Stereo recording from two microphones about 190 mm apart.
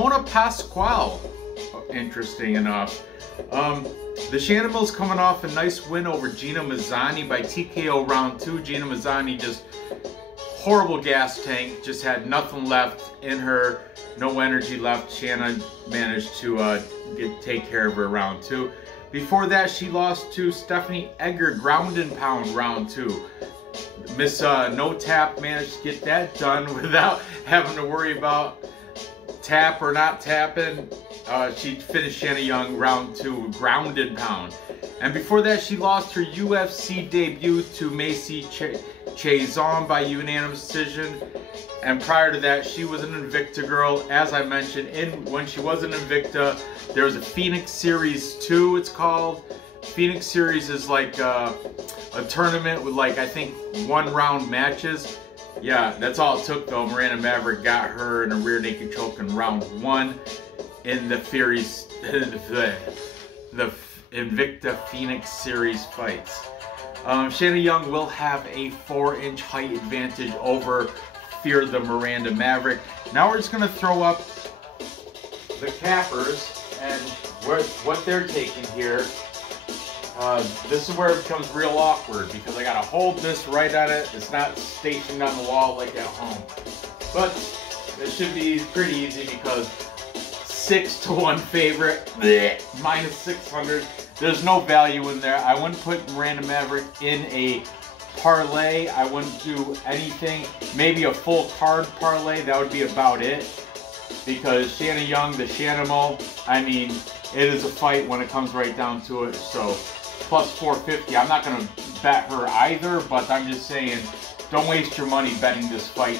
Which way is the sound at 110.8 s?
10° left (ahead or behind).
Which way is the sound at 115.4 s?
15° left (ahead or behind).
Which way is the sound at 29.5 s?
5° left (ahead or behind).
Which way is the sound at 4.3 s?
Centre (ahead or behind).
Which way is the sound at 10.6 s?
Centre (ahead or behind).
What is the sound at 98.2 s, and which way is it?
Speech, 15° left (ahead or behind).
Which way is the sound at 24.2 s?
Centre (ahead or behind).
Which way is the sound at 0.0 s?
5° left (ahead or behind).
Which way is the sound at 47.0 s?
Centre (ahead or behind).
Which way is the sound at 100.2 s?
15° left (ahead or behind).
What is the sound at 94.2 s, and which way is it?
Speech, 10° left (ahead or behind).